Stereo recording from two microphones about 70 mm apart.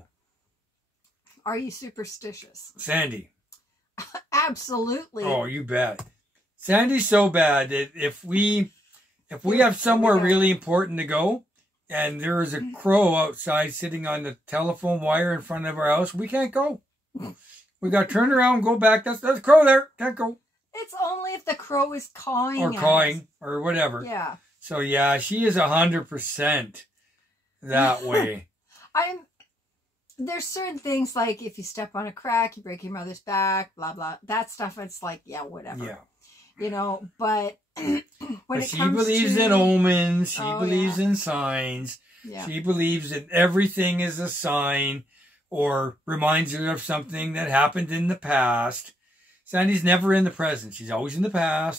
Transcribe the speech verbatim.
Are you superstitious? Sandy. Absolutely. Oh, you bet. Sandy's so bad that if we if we have somewhere really important to go and there is a crow outside sitting on the telephone wire in front of our house, we can't go. We got to turn around and go back. That's that's a crow there. Can't go. It's only if the crow is cawing. Or cawing or whatever. Yeah. So yeah, she is a hundred percent that way. I'm There's certain things like if you step on a crack, you break your mother's back, blah, blah. That stuff, it's like, yeah, whatever. Yeah. You know, but when but it she comes believes to, in omens. She oh, believes yeah. in signs. Yeah. She believes that everything is a sign or reminds her of something that happened in the past. Sandy's never in the present. She's always in the past.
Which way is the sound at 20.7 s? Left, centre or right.
Left.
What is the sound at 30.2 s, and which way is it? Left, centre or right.
Speech, left.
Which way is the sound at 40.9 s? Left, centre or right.
Centre.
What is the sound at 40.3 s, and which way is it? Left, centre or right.
Speech, left.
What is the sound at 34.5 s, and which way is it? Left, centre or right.
Speech, left.